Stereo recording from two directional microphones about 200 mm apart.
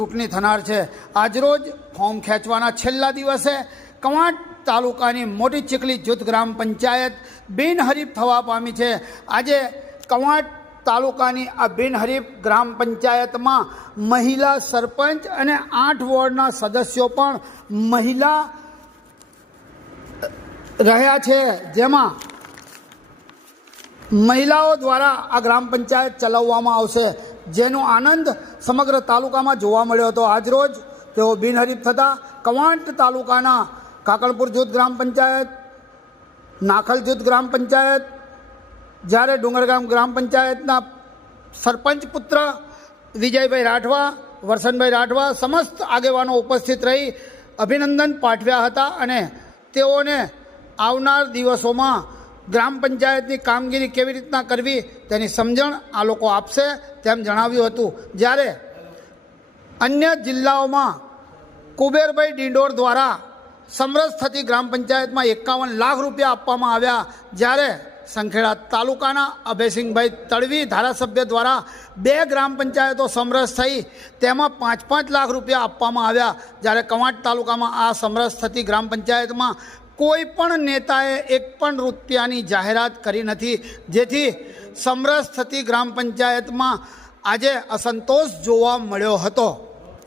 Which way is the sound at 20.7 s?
25° right (ahead or behind).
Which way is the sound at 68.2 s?
Centre (ahead or behind).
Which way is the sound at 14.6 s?
5° right (ahead or behind).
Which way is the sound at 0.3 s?
5° right (ahead or behind).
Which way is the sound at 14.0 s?
20° right (ahead or behind).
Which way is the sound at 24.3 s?
5° right (ahead or behind).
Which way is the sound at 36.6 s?
15° right (ahead or behind).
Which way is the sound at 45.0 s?
5° right (ahead or behind).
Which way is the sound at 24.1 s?
20° right (ahead or behind).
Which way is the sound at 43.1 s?
5° right (ahead or behind).